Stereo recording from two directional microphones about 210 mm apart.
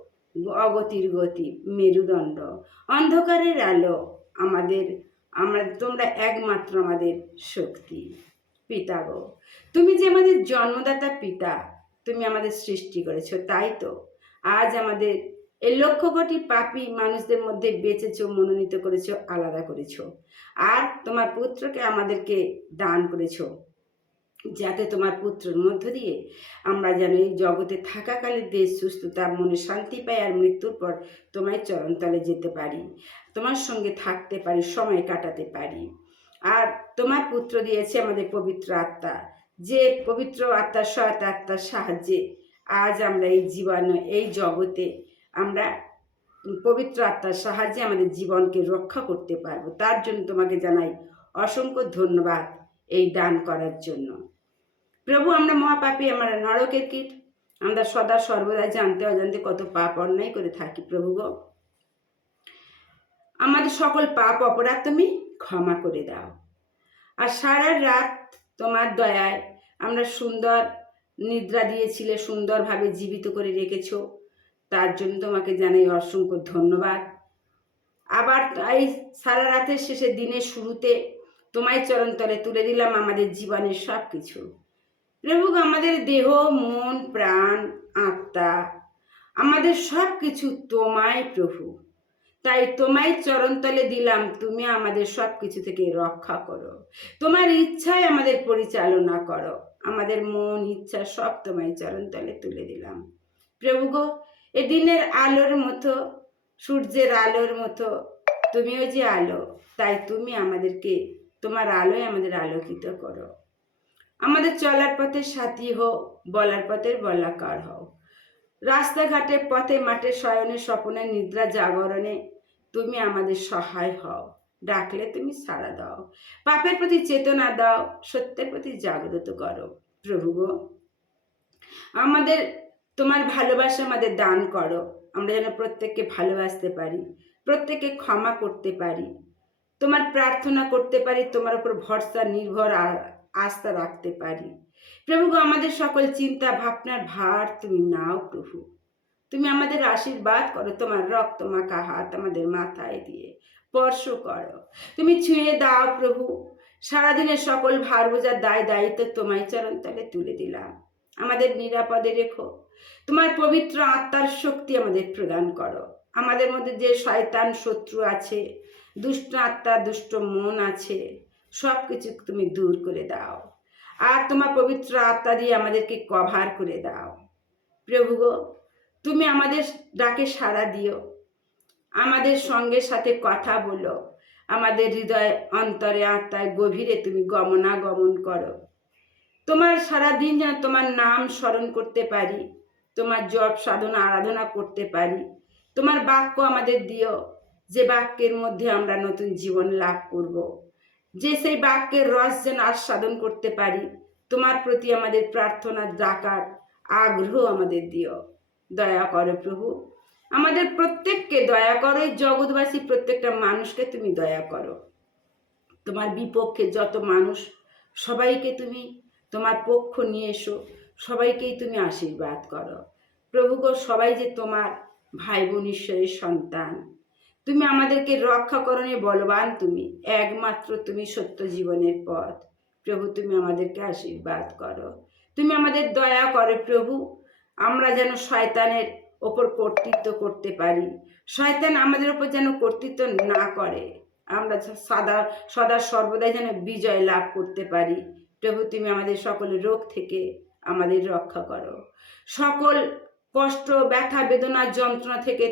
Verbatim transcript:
অগতির গতি মেরুদণ্ড, অন্ধকারের আলো আমাদের আমরা তোমরা একমাত্র আমাদের শক্তি। পিতা গো, তুমি যে আমাদের জন্মদাতা পিতা, তুমি আমাদের সৃষ্টি করেছো, তাই তো আজ আমাদের এই লক্ষ কোটি পাপী মানুষদের মধ্যে বেঁচেছো, মনোনীত করেছো, আলাদা করেছো, আর তোমার পুত্রকে আমাদেরকে দান করেছো, যাতে তোমার পুত্রের মধ্য দিয়ে আমরা যেন এই জগতে থাকাকালে দেশ সুস্থতা, মনে শান্তি পাই, আর মৃত্যুর পর তোমার চরণতলে যেতে পারি, তোমার সঙ্গে থাকতে পারি, সময় কাটাতে পারি। আর তোমার পুত্র দিয়েছে আমাদের পবিত্র আত্মা, যে পবিত্র আত্মার সহায়তা, আত্মার সাহায্যে আজ আমরা এই জীবন, এই জগতে আমরা পবিত্র আত্মার সাহায্যে আমাদের জীবনকে রক্ষা করতে পারবো। তার জন্য তোমাকে জানাই অসংখ্য ধন্যবাদ এই দান করার জন্য। প্রভু, আমরা মহাপাপী, আমরা নরকের কীট, আমরা সদা সর্বদা জানতে অজান্তে কত পাপ অন্যায় করে থাকি। প্রভু গো, আমাদের সকল পাপ অপরাধ তুমি ক্ষমা করে দাও। আর সারা রাত তোমার দয়ায় আমরা সুন্দর নিদ্রা দিয়েছিলে, সুন্দরভাবে জীবিত করে রেখেছো, তার জন্য তোমাকে জানাই অসংখ্য ধন্যবাদ। আবার এই সারা রাতের শেষে দিনের শুরুতে তোমায় চরণতলে তুলে দিলাম আমাদের জীবনের সব কিছু। প্রভু, আমাদের দেহ, মন, প্রাণ, আত্মা, আমাদের সব কিছু তোমায় প্রভু, তাই তোমায় চরণতলে দিলাম। তুমি আমাদের সব কিছু থেকে রক্ষা করো, তোমার ইচ্ছায় আমাদের পরিচালনা করো। আমাদের মন, ইচ্ছা সব তোমায় চরণতলে তুলে দিলাম। প্রভু গো, এ দিনের আলোর মতো, সূর্যের আলোর মতো তুমিও যে আলো, তাই তুমি আমাদেরকে তোমার আলোয় আমাদের আলোকিত করো। আমাদের চলার পথে সাথী হও, বলার পথের বলাকার হও। রাস্তাঘাটে, পথে, মাঠে, শয়নে, স্বপনে, নিদ্রা, জাগরণে তুমি আমাদের সহায় হও। ডাকলে তুমি সাড়া দাও, পাপের প্রতি চেতনা দাও, সত্যের প্রতি জাগ্রত করো। প্রভু গো, আমাদের তোমার ভালোবাসা আমাদের দান করো, আমরা যেন প্রত্যেককে ভালোবাসতে পারি, প্রত্যেককে ক্ষমা করতে পারি, তোমার প্রার্থনা করতে পারি, তোমার উপর ভরসা, নির্ভর আর আস্থা রাখতে পারি। প্রভু গো, আমাদের সকল চিন্তা ভাবনার ভার তুমি নাও। প্রভু, তুমি আমাদের আশীর্বাদ করো, তোমার রক্ত মাখা হাত আমাদের মাথায় দিয়ে স্পর্শ করো, তুমি ছুঁয়ে দাও। প্রভু, সারাদিনের সকল ভার বোঝার দায় দায়িত্ব তোমায় চরণতলে তুলে দিলাম। আমাদের নিরাপদে রেখো, তোমার পবিত্র আত্মার শক্তি আমাদের প্রদান করো। আমাদের মধ্যে যে শয়তান শত্রু আছে, দুষ্ট আত্মা, দুষ্ট মন আছে, সব কিছু তুমি দূর করে দাও, আর তোমার পবিত্র আত্মা দিয়ে আমাদেরকে কভার করে দাও। প্রভু গো, তুমি আমাদের ডাকে সাড়া দিও, আমাদের সঙ্গে সাথে কথা বলো, আমাদের হৃদয়, অন্তরে, আত্মায় গভীরে তুমি গমনাগমন করো। তোমার সারাদিন যেন তোমার নাম স্মরণ করতে পারি, তোমার জপ সাধনা আরাধনা করতে পারি। তোমার বাক্য আমাদের দিও, যে বাক্যের মধ্যে আমরা নতুন জীবন লাভ করব, যে সেই বাক্যের রস যেন আস্বাদন করতে পারি। তোমার প্রতি আমাদের প্রার্থনা, ডাকার আগ্রহ আমাদের দিও। দয়া করো প্রভু, আমাদের প্রত্যেককে দয়া করো। এই জগৎবাসী প্রত্যেকটা মানুষকে তুমি দয়া করো। তোমার বিপক্ষে যত মানুষ, সবাইকে তুমি তোমার পক্ষ নিয়ে এসো, সবাইকেই তুমি আশীর্বাদ করো। প্রভু গো, সবাই যে তোমার ভাই বোন, ঈশ্বরের সন্তান, তুমি আমাদেরকে রক্ষাকরণে বলবান, তুমি একমাত্র, তুমি সত্য জীবনের পথ। প্রভু, তুমি আমাদেরকে আশীর্বাদ করো, তুমি আমাদের দয়া করো। প্রভু, আমরা যেন শয়তানের ওপর কর্তৃত্ব করতে পারি, শয়তান আমাদের ওপর যেন কর্তৃত্ব না করে, আমরা সদা সদা সর্বদাই যেন বিজয় লাভ করতে পারি। প্রভু, তুমি আমাদের সকল রোগ থেকে আমাদের রক্ষা করো, সকল কষ্ট, ব্যথা, বেদনা, যন্ত্রণা থেকে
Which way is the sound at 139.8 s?
20° right (ahead or behind).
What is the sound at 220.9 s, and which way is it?
Speech, 20° right (ahead or behind).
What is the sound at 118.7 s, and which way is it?
A woman's voice, 20° right (ahead or behind).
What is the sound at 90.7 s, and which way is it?
A woman's voice, 20° right (ahead or behind).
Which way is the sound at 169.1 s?
20° right (ahead or behind).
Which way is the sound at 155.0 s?
20° right (ahead or behind).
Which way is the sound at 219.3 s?
20° right (ahead or behind).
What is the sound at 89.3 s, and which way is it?
A woman's voice, 20° right (ahead or behind).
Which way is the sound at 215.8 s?
20° right (ahead or behind).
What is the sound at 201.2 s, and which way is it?
Speech, 20° right (ahead or behind).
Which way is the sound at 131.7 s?
20° right (ahead or behind).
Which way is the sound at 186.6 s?
20° right (ahead or behind).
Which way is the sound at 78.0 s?
20° right (ahead or behind).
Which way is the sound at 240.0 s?
20° right (ahead or behind).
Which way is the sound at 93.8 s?
15° right (ahead or behind).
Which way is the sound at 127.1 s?
15° right (ahead or behind).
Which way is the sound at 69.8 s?
20° right (ahead or behind).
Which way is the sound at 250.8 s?
20° right (ahead or behind).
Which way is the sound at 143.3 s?
20° right (ahead or behind).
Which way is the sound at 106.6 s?
15° right (ahead or behind).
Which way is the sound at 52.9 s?
15° right (ahead or behind).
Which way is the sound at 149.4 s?
20° right (ahead or behind).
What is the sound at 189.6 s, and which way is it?
Speech, 20° right (ahead or behind).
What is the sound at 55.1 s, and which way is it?
Speech, 20° right (ahead or behind).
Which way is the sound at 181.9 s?
20° right (ahead or behind).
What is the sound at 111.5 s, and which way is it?
A woman's voice, 20° right (ahead or behind).